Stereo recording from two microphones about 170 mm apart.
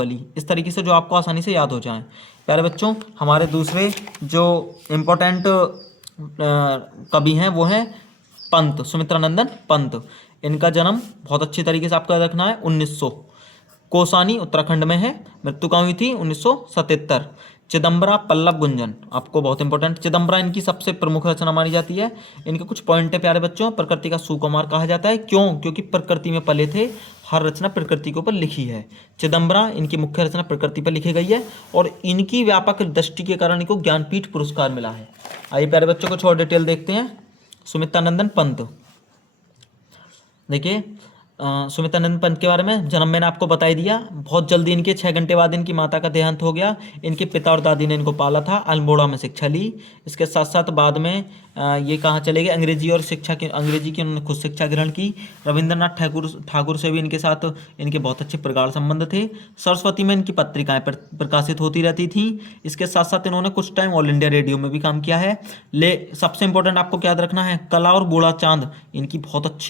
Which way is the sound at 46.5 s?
40° left (ahead or behind).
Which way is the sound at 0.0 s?
35° left (ahead or behind).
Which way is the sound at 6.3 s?
35° left (ahead or behind).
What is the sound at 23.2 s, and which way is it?
Speech, 40° left (ahead or behind).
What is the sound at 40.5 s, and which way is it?
Speech, 30° left (ahead or behind).